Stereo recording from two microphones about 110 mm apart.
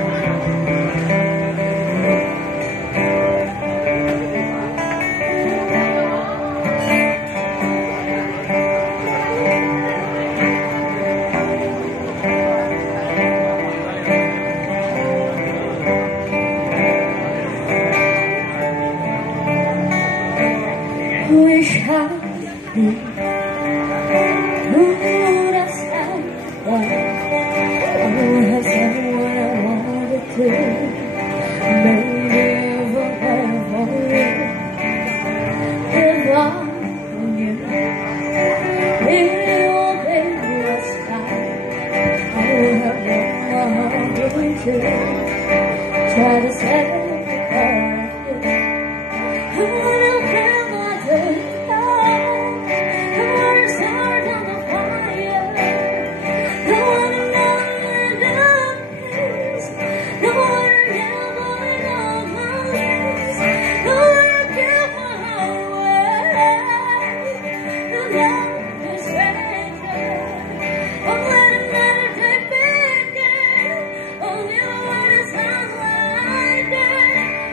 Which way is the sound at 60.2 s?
60° right (ahead or behind).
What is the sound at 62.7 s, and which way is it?
Music, 65° right (ahead or behind).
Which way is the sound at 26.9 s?
65° right (ahead or behind).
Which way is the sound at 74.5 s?
65° right (ahead or behind).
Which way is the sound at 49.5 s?
65° right (ahead or behind).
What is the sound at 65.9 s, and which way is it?
Music, 65° right (ahead or behind).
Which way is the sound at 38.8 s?
65° right (ahead or behind).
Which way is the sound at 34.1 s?
70° right (ahead or behind).